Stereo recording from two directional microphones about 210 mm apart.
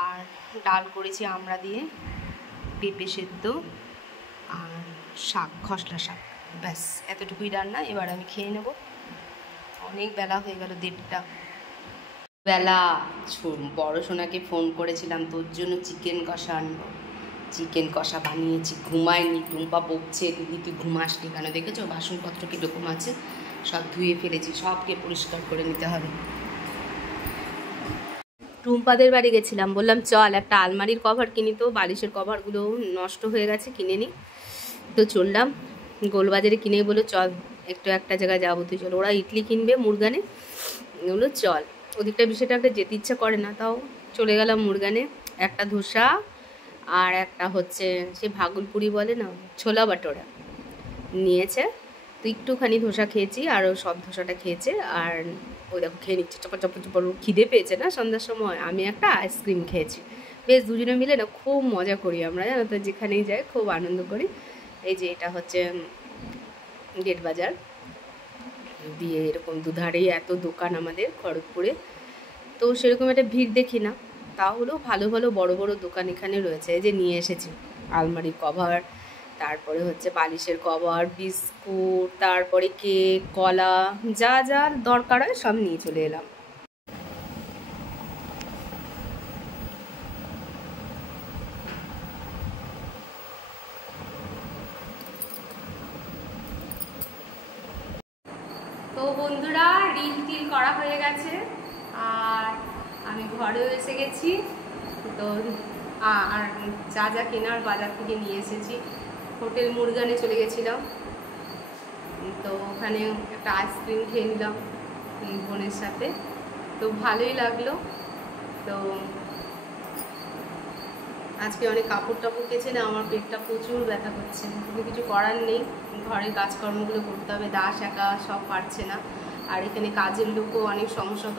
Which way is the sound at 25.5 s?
15° right (ahead or behind).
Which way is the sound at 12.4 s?
5° right (ahead or behind).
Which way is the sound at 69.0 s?
Centre (ahead or behind).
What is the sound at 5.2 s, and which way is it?
Speech, centre (ahead or behind).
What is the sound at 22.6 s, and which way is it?
Speech, 5° right (ahead or behind).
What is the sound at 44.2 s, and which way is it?
Speech, centre (ahead or behind).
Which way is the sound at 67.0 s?
Centre (ahead or behind).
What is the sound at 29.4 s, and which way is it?
Speech, centre (ahead or behind).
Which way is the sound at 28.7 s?
15° left (ahead or behind).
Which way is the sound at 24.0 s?
20° right (ahead or behind).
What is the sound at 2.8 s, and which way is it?
Speech, centre (ahead or behind).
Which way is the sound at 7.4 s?
5° right (ahead or behind).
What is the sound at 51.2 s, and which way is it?
Speech, centre (ahead or behind).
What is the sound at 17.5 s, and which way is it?
Speech, 5° right (ahead or behind).